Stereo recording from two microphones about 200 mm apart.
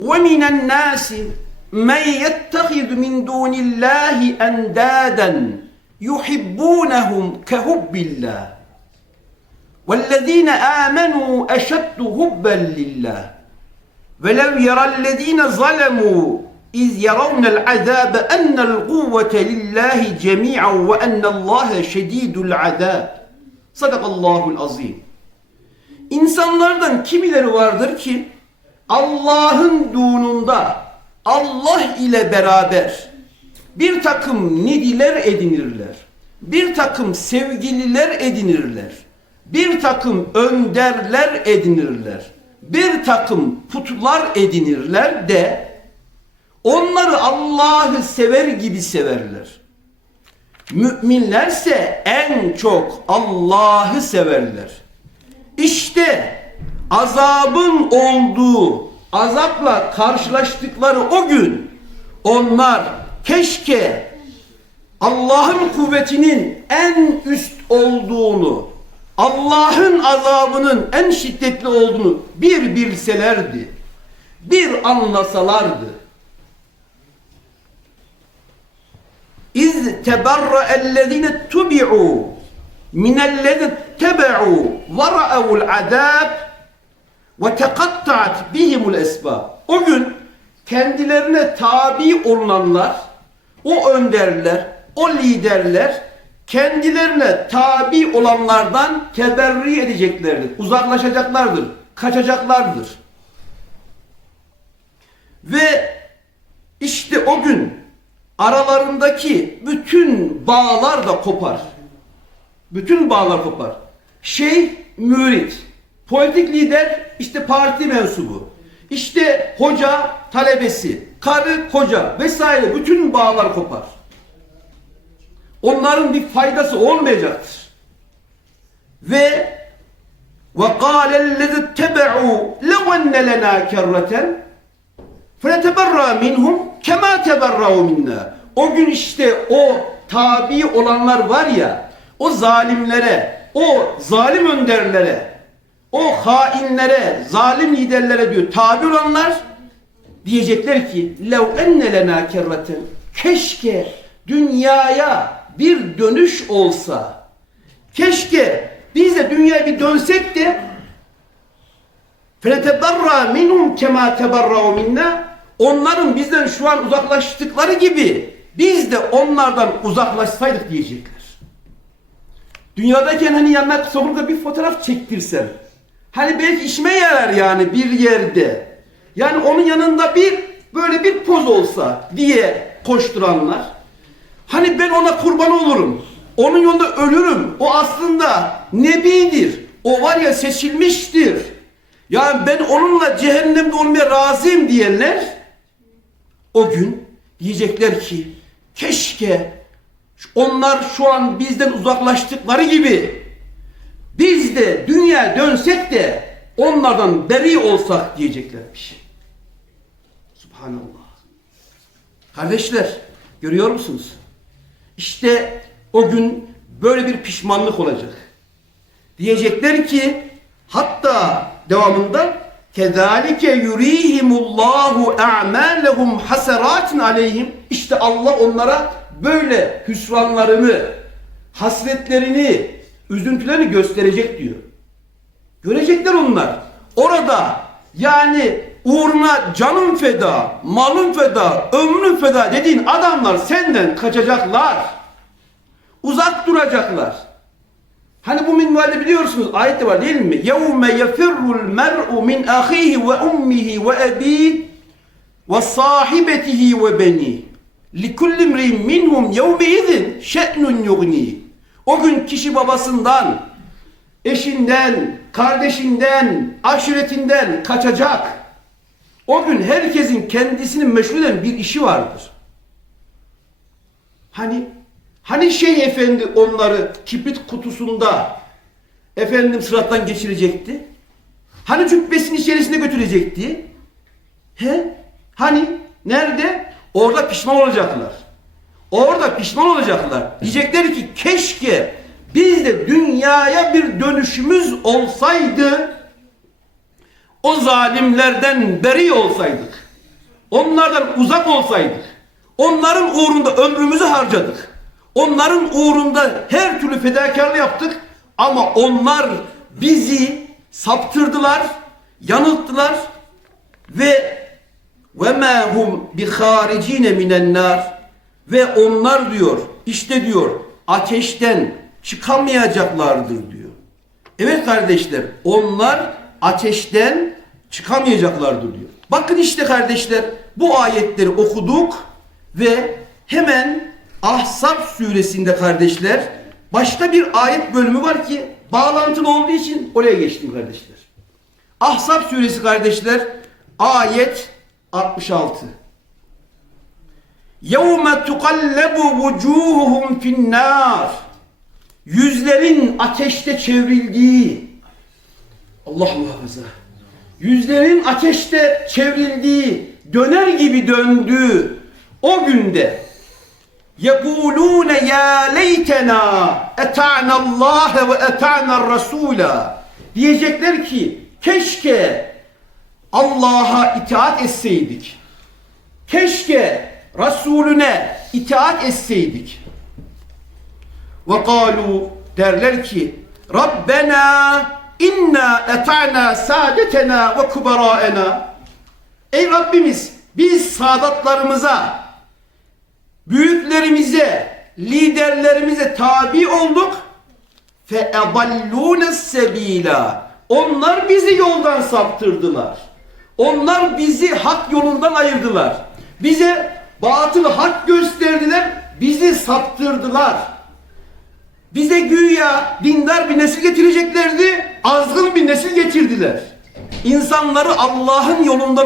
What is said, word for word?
وَمِنَ النَّاسِ مَنْ يَتَّخِذُ مِنْ دُونِ اللّٰهِ أَنْدَادًا يُحِبُّونَهُمْ كَحُبِّ اللّٰهِ وَالَّذ۪ينَ آمَنُوا أَشَدُّ حُبًّا لِلّٰهِ وَلَوْ يَرَى الَّذ۪ينَ ظَلَمُوا إِذْ يَرَوْنَ الْعَذَابَ أَنَّ الْقُوَّةَ لِلّٰهِ جَمِيعًا وَأَنَّ اللّٰهَ شَد۪يدُ الْعَذَابِ Sadakallahul azim. İnsanlardan kimileri vardır ki Allah'ın dununda Allah ile beraber bir takım nidiler edinirler. Bir takım sevgililer edinirler. Bir takım önderler edinirler. Bir takım putlar edinirler de onları Allah'ı sever gibi severler. Müminlerse en çok Allah'ı severler. İşte azabın olduğu, azapla karşılaştıkları o gün onlar keşke Allah'ın kuvvetinin en üst olduğunu, Allah'ın azabının en şiddetli olduğunu bir bilselerdi, bir anlasalardı. İz teberra'ellezine tubi'u minellezine tebe'u ve ra'evul azab ve tekatta'at bihimul esbab. O gün kendilerine tabi olunanlar, o önderler, o liderler kendilerine tabi olanlardan teberri edeceklerdir, uzaklaşacaklardır, kaçacaklardır. Ve işte o gün aralarındaki bütün bağlar da kopar. Bütün bağlar kopar. Şeyh, mürit, politik lider, işte parti mensubu, işte hoca, talebesi, karı, koca vesaire bütün bağlar kopar. Onların bir faydası olmayacaktır. Ve وَقَالَ الَّذِي اتَّبَعُوا لَوْ أَنَّ لَنَا كَرَّةً فَنَتَبَرَّى مِنْهُمْ كَمَا تَبَرَّوْا مِنَّا. O gün işte o tabi olanlar var ya, o zalimlere, o zalim önderlere, o hainlere, zalim liderlere diyor tabi olanlar diyecekler ki لَوْ أَنَّ لَنَا كَرَّةً keşke dünyaya bir dönüş olsa, keşke biz de dünyaya bir dönsek de فَنَتَبَرَّى مِنْهُمْ كَمَا تَبَرَّوْا مِنَّا onların bizden şu an uzaklaştıkları gibi biz de onlardan uzaklaşsaydık diyecekler. Dünyadayken hani yanına sokakta bir fotoğraf çektirsen, hani belki işime yarar yani bir yerde, yani onun yanında bir böyle bir poz olsa diye koşturanlar, hani ben ona kurban olurum, onun yolunda ölürüm, o aslında nebidir, o var ya seçilmiştir, yani ben onunla cehennemde olmaya razıyım diyenler, o gün diyecekler ki keşke onlar şu an bizden uzaklaştıkları gibi biz de dünyaya dönsek de onlardan beri olsak diyeceklermiş. Subhanallah. Kardeşler, görüyor musunuz? İşte o gün böyle bir pişmanlık olacak. Diyecekler ki hatta devamında kezalike yurihimullahu a'malehum hasaratin aleyhim. İşte Allah onlara böyle hüsranlarını, hasretlerini, üzüntülerini gösterecek diyor. Görecekler onlar. Orada yani uğruna canın feda, malın feda, ömrün feda dediğin adamlar senden kaçacaklar. Uzak duracaklar. Hani bu minvalde biliyorsunuz ayette var değil mi? يَوْمَ يَفِرُّ الْمَرْءُ مِنْ أَخِيهِ وَأُمِّهِ وَأَبِيهِ وَصَاحِبَتِهِ وَبَنِيهِ لِكُلِّ امْرِئٍ مِّنْهُمْ يَوْمَئِذٍ شَأْنٌ يُغْنِيهِ. O gün kişi babasından, eşinden, kardeşinden, aşiretinden kaçacak. O gün herkesin kendisini meşgul eden bir işi vardır. Hani hani Şeyh Efendi onları kibrit kutusunda efendim sırattan geçirecekti? Hani cübbesinin içerisine götürecekti? He? Hani nerede? Orada pişman olacaklar. Orada pişman olacaklar. Diyecekler ki keşke biz de dünyaya bir dönüşümüz olsaydı, o zalimlerden beri olsaydık, onlardan uzak olsaydık, onların uğrunda ömrümüzü harcadık, onların uğrunda her türlü fedakarlığı yaptık ama onlar bizi saptırdılar, yanılttılar ve وَمَا هُمْ بِخَارِجِينَ مِنَ النَّارِ ve onlar diyor, işte diyor, ateşten çıkamayacaklardır diyor. Evet kardeşler, onlar ateşten çıkamayacaklardır diyor. Bakın işte kardeşler, bu ayetleri okuduk ve hemen Ahzab suresinde kardeşler başka bir ayet bölümü var ki bağlantılı olduğu için oraya geçtim kardeşler. Ahzab suresi kardeşler ayet altmış altı. يَوْمَ تُقَلَّبُ وُجُوهُهُمْ فِي النَّارِ Yüzlerin ateşte çevrildiği, Allah muhafaza, yüzlerin ateşte çevrildiği, döner gibi döndüğü o günde يَقُولُونَ يَا لَيْتَنَا اَتَعْنَا اللّٰهَ وَاَتَعْنَا الرَّسُولَ diyecekler ki keşke Allah'a itaat etseydik, keşke Resulüne itaat etseydik. وَقَالُوا derler ki Rabbena inna eta'na saadetena ve kubaraena. Ey Rabbimiz, biz saadatlarımıza, büyüklerimize, liderlerimize tabi olduk. فَاَضَلُّونَ السَّب۪يلَ Onlar bizi yoldan saptırdılar. Onlar bizi hak yolundan ayırdılar. Bize batılı hak gösterdiler, bizi saptırdılar. Bize güya dindar bir nesil getireceklerdi, azgın bir nesil getirdiler. İnsanları Allah'ın yolundan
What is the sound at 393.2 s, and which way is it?
A man's voice, 5° right (ahead or behind).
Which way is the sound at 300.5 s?
5° left (ahead or behind).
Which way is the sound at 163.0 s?
Centre (ahead or behind).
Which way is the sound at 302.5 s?
Centre (ahead or behind).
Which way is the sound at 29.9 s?
5° right (ahead or behind).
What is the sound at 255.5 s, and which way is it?
A man's voice, 5° right (ahead or behind).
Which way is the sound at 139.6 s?
5° right (ahead or behind).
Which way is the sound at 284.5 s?
Centre (ahead or behind).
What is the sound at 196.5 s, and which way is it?
A man's voice, 5° right (ahead or behind).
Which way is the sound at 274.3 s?
Centre (ahead or behind).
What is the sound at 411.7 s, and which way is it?
Speech, 5° right (ahead or behind).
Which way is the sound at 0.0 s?
Centre (ahead or behind).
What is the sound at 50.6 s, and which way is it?
A woman's voice, centre (ahead or behind).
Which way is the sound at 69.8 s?
Centre (ahead or behind).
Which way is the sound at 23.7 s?
Centre (ahead or behind).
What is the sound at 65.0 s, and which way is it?
Speech, centre (ahead or behind).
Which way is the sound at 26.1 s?
Centre (ahead or behind).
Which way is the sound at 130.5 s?
Centre (ahead or behind).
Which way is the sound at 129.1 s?
Centre (ahead or behind).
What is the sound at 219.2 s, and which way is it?
A woman's voice, centre (ahead or behind).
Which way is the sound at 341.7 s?
Centre (ahead or behind).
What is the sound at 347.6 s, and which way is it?
A man's voice, centre (ahead or behind).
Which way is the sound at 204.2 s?
5° right (ahead or behind).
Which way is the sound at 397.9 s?
Centre (ahead or behind).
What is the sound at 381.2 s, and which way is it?
A man's voice, centre (ahead or behind).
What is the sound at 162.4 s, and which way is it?
A man's voice, centre (ahead or behind).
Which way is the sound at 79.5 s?
Centre (ahead or behind).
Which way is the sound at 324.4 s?
Centre (ahead or behind).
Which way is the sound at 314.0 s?
Centre (ahead or behind).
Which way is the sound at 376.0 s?
10° right (ahead or behind).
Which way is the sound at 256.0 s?
5° right (ahead or behind).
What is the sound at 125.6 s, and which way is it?
A man's voice, 5° right (ahead or behind).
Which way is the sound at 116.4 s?
5° right (ahead or behind).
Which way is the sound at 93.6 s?
5° right (ahead or behind).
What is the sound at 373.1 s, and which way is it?
A man's voice, centre (ahead or behind).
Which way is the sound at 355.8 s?
10° right (ahead or behind).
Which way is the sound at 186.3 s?
Centre (ahead or behind).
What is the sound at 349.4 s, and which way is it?
A man's voice, centre (ahead or behind).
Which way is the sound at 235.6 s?
5° right (ahead or behind).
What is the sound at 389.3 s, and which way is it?
A man's voice, centre (ahead or behind).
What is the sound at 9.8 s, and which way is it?
A man's voice, centre (ahead or behind).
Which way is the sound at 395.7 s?
Centre (ahead or behind).